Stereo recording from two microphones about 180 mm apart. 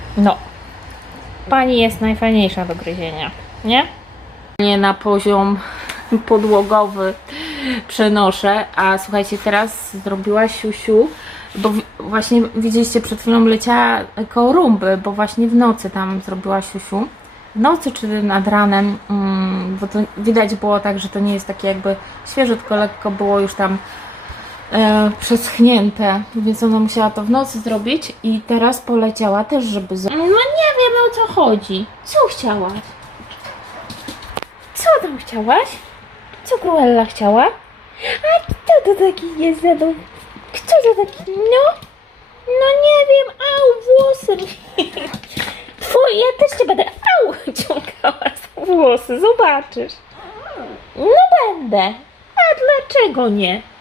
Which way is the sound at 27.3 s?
Centre (ahead or behind).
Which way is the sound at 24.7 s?
15° right (ahead or behind).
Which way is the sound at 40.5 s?
10° left (ahead or behind).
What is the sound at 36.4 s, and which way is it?
Speech, 10° left (ahead or behind).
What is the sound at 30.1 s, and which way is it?
Speech, 35° right (ahead or behind).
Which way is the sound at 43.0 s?
15° left (ahead or behind).